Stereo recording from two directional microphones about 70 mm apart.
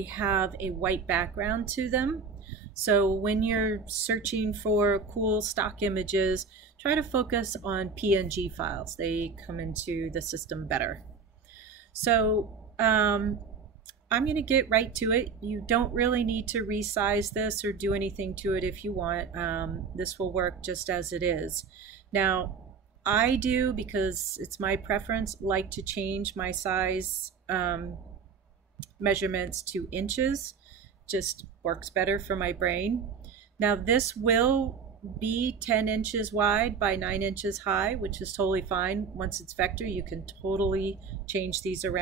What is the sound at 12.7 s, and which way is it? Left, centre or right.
Speech, right.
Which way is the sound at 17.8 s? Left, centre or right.
Right.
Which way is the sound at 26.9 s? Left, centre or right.
Right.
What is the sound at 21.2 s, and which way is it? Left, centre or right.
Speech, right.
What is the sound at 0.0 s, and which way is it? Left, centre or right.
Speech, right.